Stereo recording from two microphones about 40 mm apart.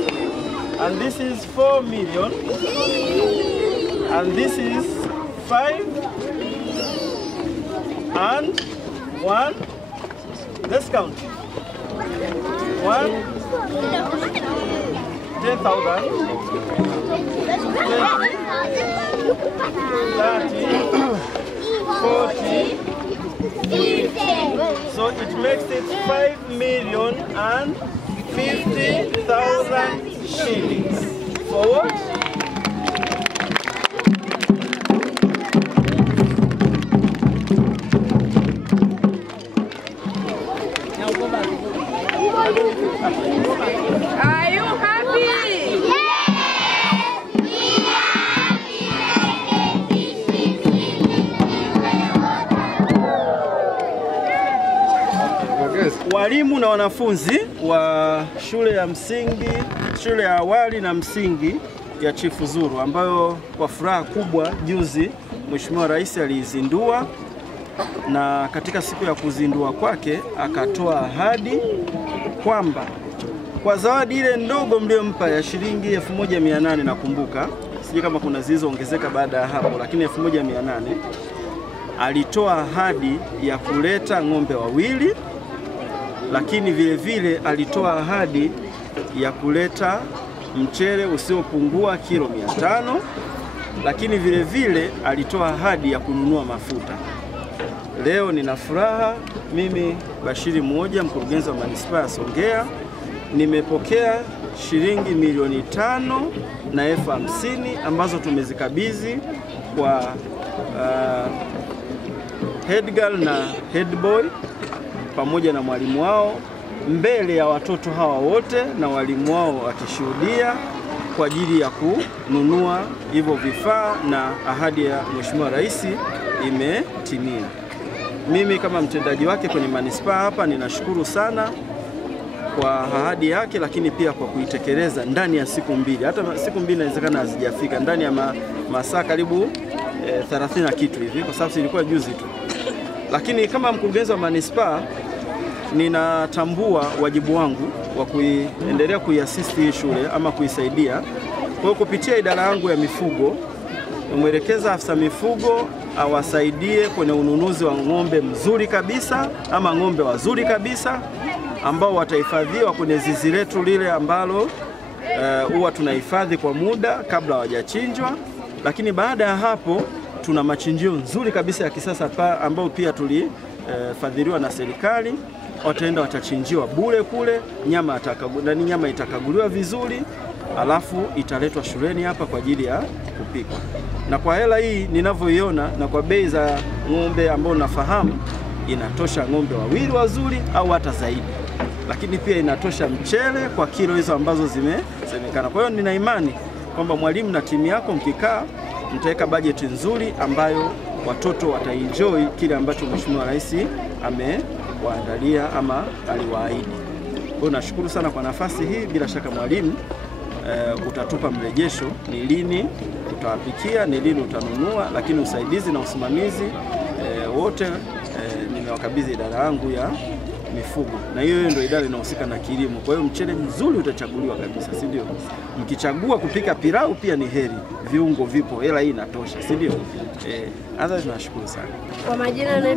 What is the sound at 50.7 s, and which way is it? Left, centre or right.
Music, right.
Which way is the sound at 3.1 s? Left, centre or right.
Centre.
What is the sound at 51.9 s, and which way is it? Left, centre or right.
Music, right.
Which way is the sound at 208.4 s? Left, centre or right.
Centre.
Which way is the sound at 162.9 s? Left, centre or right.
Centre.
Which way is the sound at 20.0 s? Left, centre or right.
Centre.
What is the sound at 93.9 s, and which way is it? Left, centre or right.
Speech, centre.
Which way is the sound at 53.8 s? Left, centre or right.
Centre.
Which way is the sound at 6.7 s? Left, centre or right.
Left.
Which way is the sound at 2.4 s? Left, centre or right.
Left.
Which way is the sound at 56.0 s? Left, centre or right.
Centre.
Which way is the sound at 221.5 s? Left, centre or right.
Right.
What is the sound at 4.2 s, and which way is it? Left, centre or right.
Speech, centre.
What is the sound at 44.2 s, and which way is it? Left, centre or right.
Chatter, right.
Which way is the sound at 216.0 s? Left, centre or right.
Centre.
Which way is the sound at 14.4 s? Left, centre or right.
Centre.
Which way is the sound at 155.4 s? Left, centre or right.
Centre.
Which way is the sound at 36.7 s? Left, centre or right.
Centre.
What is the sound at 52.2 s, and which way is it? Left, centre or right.
Battle cry, right.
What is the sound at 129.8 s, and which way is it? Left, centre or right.
Speech, centre.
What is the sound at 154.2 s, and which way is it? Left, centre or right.
Speech, centre.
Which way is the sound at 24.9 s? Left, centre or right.
Centre.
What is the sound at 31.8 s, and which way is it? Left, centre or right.
Music, right.